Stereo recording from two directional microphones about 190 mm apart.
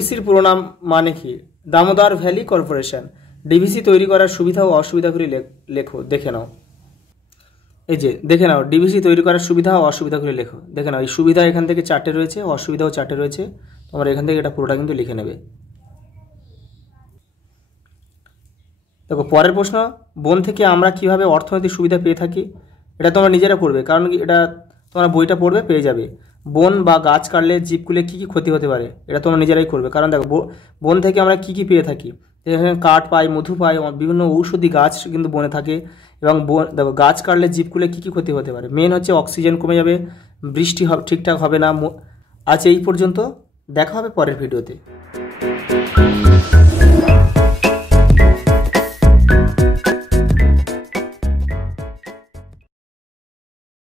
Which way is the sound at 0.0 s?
30° left (ahead or behind).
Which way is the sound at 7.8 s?
30° left (ahead or behind).